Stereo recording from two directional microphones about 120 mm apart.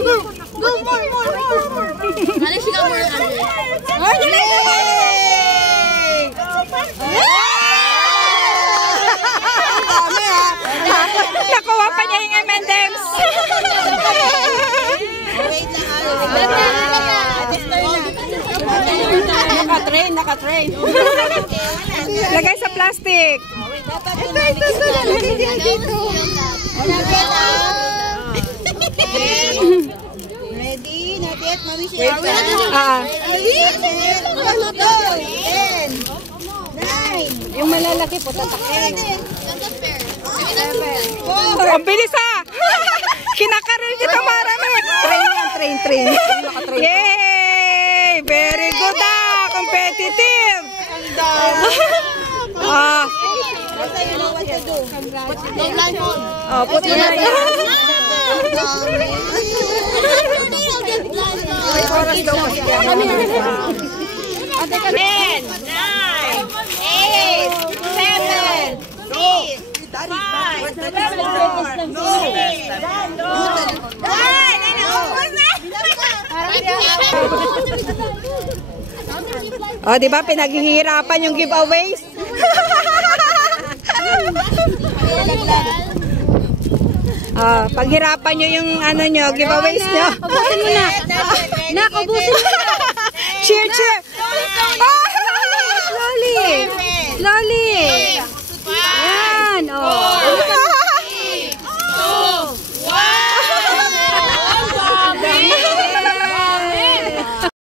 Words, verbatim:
Go, more, more, more. Alex, you got more. More, dali! Nakuha pa niya yung M and M's. Wait lang, naka-train, naka-train. Lagay sa plastic. Ito, ito, ito. Lagay dito. Ready? Not yet, Mami. Ah. ten, nine. Yung malalaki po, tatakin. Ang bilis ha! Kinakaril kita marami. Train yan, train, train. Yay! Very good ah! Competitive! Ah. Oh, put it in. ten, nine, eight, seven, six, five, four, three, oh, di ba pinaghihirapan yung giveaways? Ah, paghirapan nyo yung ano nyo, giveaways nyo. Ubusin mo na. Nak, ubusin mo na. Cheer, cheer. Slowly. Slowly. Yan. Oh.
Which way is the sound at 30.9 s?
30° right (ahead or behind).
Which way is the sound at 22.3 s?
20° left (ahead or behind).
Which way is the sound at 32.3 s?
40° right (ahead or behind).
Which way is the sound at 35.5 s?
30° right (ahead or behind).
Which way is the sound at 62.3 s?
40° right (ahead or behind).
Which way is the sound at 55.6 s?
35° right (ahead or behind).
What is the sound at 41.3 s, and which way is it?
A child's voice, 25° right (ahead or behind).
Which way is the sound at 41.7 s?
Centre (ahead or behind).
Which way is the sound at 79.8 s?
25° right (ahead or behind).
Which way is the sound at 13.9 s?
20° left (ahead or behind).